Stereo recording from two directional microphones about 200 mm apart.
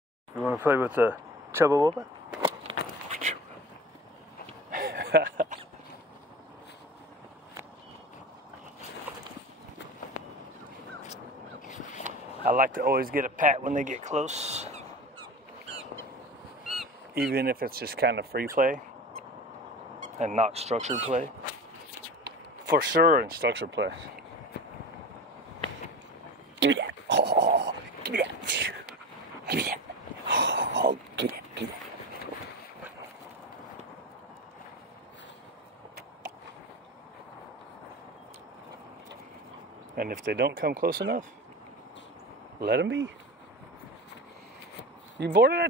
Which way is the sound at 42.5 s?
55° right (ahead or behind).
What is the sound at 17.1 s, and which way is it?
Speech, 50° right (ahead or behind).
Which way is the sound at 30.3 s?
65° right (ahead or behind).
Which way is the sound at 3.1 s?
40° right (ahead or behind).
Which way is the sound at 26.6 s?
65° right (ahead or behind).